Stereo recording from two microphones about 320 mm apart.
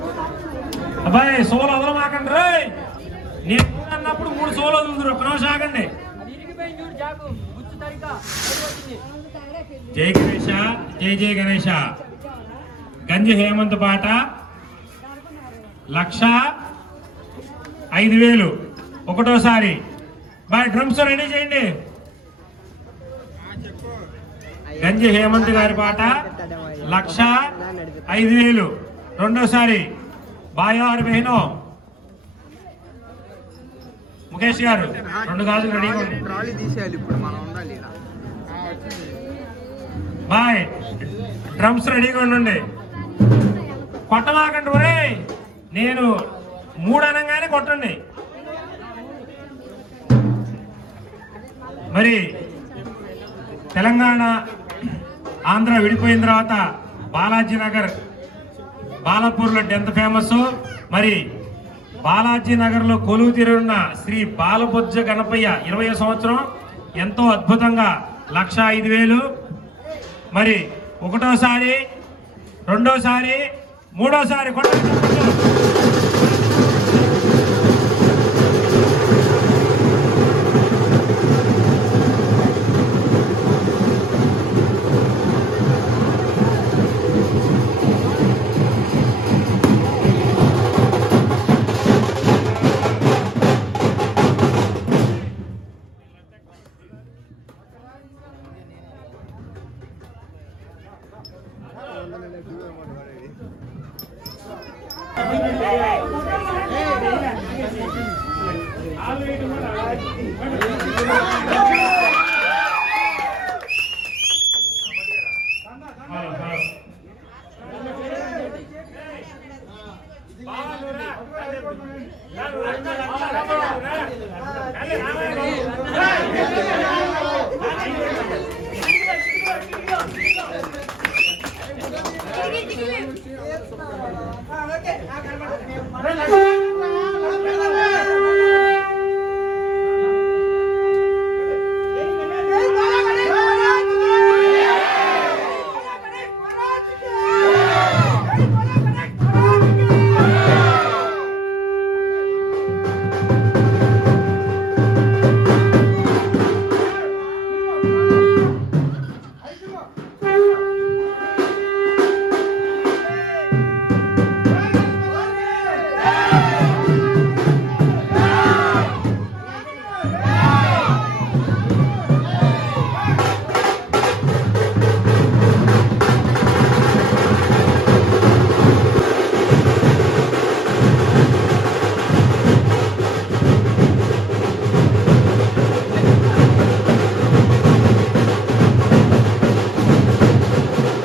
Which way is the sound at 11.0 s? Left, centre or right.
Centre.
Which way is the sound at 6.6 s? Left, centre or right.
Centre.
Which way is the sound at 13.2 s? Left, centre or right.
Centre.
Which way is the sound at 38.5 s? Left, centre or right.
Right.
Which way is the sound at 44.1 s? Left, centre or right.
Centre.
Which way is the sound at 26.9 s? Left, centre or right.
Centre.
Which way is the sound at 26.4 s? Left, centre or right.
Centre.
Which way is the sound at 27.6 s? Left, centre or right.
Centre.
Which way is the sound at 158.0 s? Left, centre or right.
Centre.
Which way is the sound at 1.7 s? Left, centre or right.
Centre.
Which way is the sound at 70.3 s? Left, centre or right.
Centre.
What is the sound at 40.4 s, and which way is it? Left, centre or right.
Speech, centre.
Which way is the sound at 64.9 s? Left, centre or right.
Centre.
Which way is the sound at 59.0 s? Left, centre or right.
Centre.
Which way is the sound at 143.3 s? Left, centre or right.
Centre.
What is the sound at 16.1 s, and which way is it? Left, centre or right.
A man's voice, centre.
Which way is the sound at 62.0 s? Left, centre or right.
Centre.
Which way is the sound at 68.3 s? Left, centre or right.
Centre.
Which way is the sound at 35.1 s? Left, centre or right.
Centre.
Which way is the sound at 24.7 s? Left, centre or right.
Centre.